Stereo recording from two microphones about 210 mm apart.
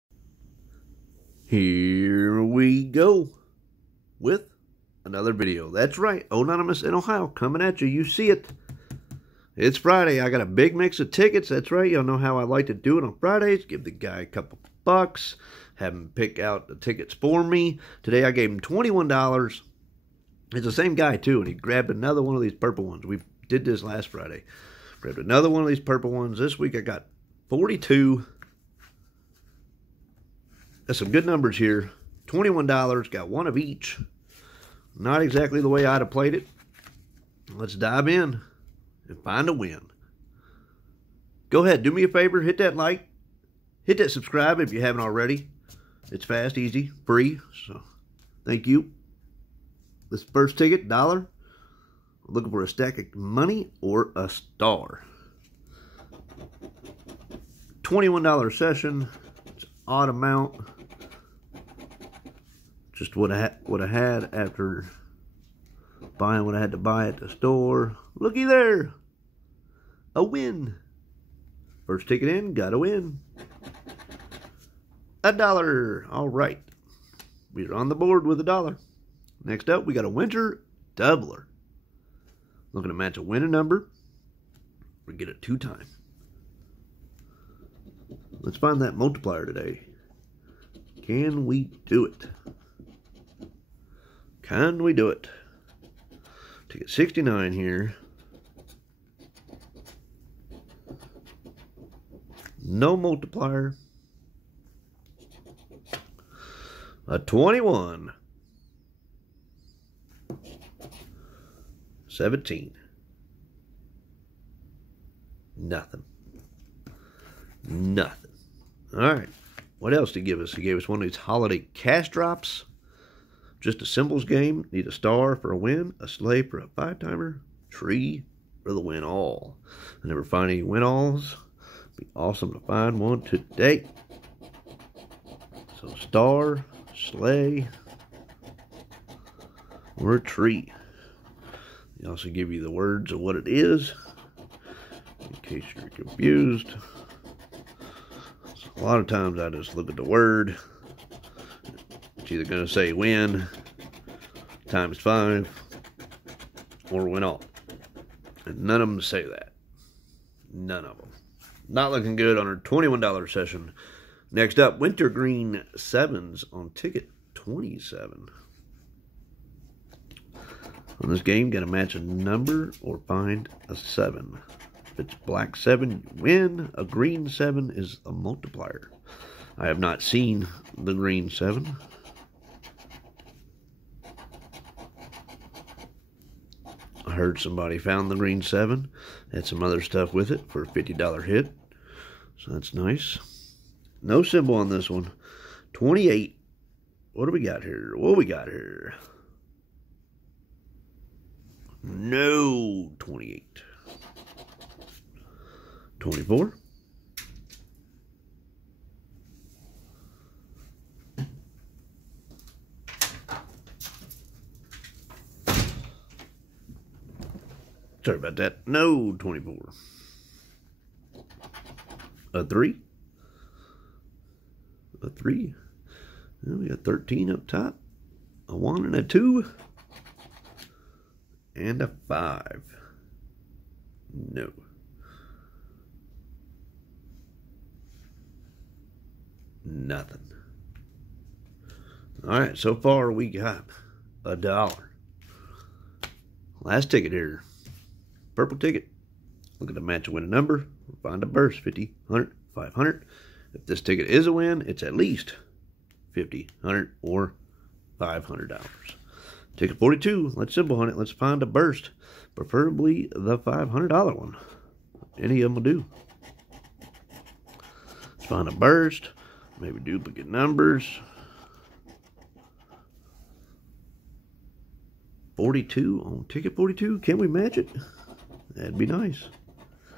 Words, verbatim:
Here we go with another video. That's right, Anonymous in Ohio coming at you. You see it. It's Friday. I got a big mix of tickets. That's right. Y'all know how I like to do it on Fridays. Give the guy a couple bucks. Have him pick out the tickets for me. Today I gave him twenty-one dollars. It's the same guy too, and he grabbed another one of these purple ones. We did this last Friday. Grabbed another one of these purple ones. This week I got forty-two. That's some good numbers here. twenty-one dollars. Got one of each. Not exactly the way I'd have played it. Let's dive in and find a win. Go ahead. Do me a favor. Hit that like. Hit that subscribe if you haven't already. It's fast, easy, free. So, thank you. This first ticket, dollar. Looking for a stack of money or a star. twenty-one dollar session. It's an odd amount. Just what I, what I had after buying what I had to buy at the store. Looky there. A win. First ticket in, got a win. A dollar. All right. We're on the board with a dollar. Next up, we got a winter doubler. Looking to match a winning number. We get it two times. Let's find that multiplier today. Can we do it? Can we do it? Ticket sixty-nine here. No multiplier. A twenty-one. seventeen. Nothing. Nothing. All right. What else did he give us? He gave us one of these holiday cash drops. Just a symbols game. Need a star for a win. A sleigh for a five-timer. Tree for the win all. I never find any win alls. Be awesome to find one today. So star, sleigh, or a tree. They also give you the words of what it is, in case you're confused. So a lot of times I just look at the word. It's either going to say win times five or win all. And none of them say that. None of them. Not looking good on our twenty-one dollar session. Next up, wintergreen sevens on ticket twenty-seven. On this game, got to match a number or find a seven. If it's black seven, you win. A green seven is a multiplier. I have not seen the green seven. I heard somebody found the green seven. Had some other stuff with it for a fifty dollar hit. So that's nice. No symbol on this one. twenty-eight. What do we got here? What do we got here? No, twenty-eight. twenty-four. Sorry about that. No, twenty-four. A three. A three. Well, we got thirteen up top. A one and a two. And a five. No. Nothing. Alright, so far we got a dollar. Last ticket here. Purple ticket. Looking to match a winning number. Find a burst. fifty, one hundred, five hundred. If this ticket is a win, it's at least fifty, one hundred, or five hundred dollars. Ticket forty-two. Let's symbol on it. Let's find a burst. Preferably the five hundred dollar one. Any of them will do. Let's find a burst. Maybe duplicate numbers. forty-two on ticket forty-two. Can we match it? That'd be nice.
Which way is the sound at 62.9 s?
10° left (ahead or behind).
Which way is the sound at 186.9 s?
Centre (ahead or behind).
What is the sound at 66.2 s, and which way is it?
Speech, 10° left (ahead or behind).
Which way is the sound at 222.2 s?
5° left (ahead or behind).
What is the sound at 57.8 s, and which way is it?
Speech, centre (ahead or behind).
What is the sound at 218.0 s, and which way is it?
Speech, 5° right (ahead or behind).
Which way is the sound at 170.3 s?
5° left (ahead or behind).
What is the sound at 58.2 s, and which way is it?
Speech, 10° left (ahead or behind).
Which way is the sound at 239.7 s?
5° right (ahead or behind).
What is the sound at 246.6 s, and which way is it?
Speech, centre (ahead or behind).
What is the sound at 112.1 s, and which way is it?
Speech, 5° right (ahead or behind).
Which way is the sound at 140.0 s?
Centre (ahead or behind).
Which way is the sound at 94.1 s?
5° right (ahead or behind).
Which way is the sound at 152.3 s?
Centre (ahead or behind).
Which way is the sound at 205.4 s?
Centre (ahead or behind).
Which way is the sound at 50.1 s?
20° left (ahead or behind).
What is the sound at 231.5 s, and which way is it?
Speech, centre (ahead or behind).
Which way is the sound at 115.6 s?
5° right (ahead or behind).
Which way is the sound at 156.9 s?
Centre (ahead or behind).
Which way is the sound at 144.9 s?
5° right (ahead or behind).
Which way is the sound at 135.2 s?
Centre (ahead or behind).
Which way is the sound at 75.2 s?
5° right (ahead or behind).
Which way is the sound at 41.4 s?
Centre (ahead or behind).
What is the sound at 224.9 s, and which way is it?
Speech, 5° right (ahead or behind).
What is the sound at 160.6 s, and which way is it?
Speech, 10° right (ahead or behind).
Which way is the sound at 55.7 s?
20° left (ahead or behind).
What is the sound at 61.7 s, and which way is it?
Scratch, 25° left (ahead or behind).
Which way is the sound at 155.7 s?
20° left (ahead or behind).